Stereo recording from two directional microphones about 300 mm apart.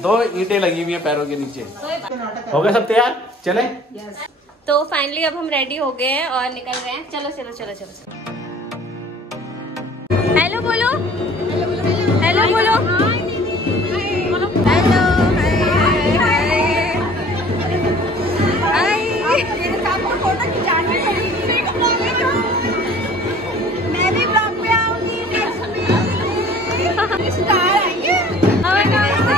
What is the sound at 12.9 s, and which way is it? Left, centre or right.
Music, centre.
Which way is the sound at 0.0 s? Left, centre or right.
Centre.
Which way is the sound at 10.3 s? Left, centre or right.
Centre.